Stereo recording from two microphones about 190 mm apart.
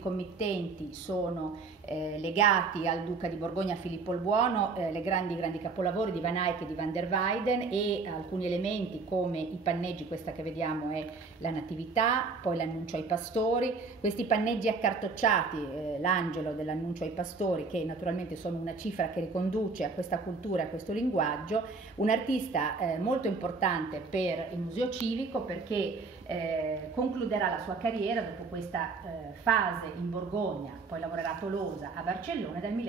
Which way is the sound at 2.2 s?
40° left (ahead or behind).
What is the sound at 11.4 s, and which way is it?
A woman's voice, 40° left (ahead or behind).